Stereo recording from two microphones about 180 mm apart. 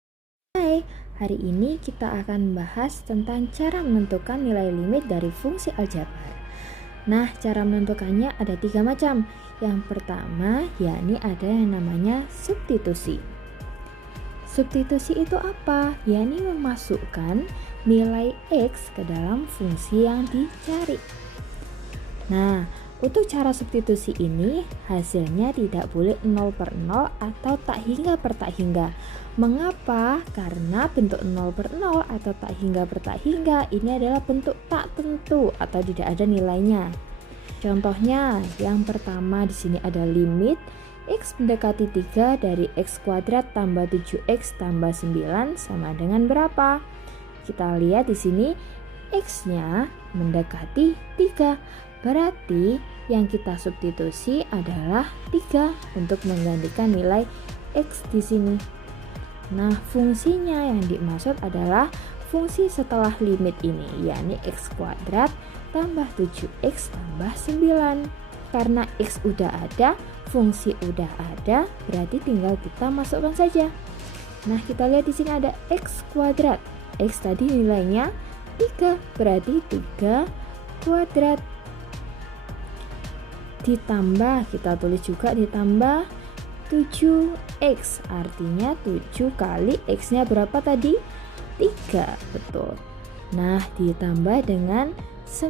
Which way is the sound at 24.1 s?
40° right (ahead or behind).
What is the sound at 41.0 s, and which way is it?
Speech, 35° right (ahead or behind).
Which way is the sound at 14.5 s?
40° right (ahead or behind).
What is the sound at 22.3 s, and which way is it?
A woman's voice, 40° right (ahead or behind).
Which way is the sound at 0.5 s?
35° right (ahead or behind).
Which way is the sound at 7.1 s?
35° right (ahead or behind).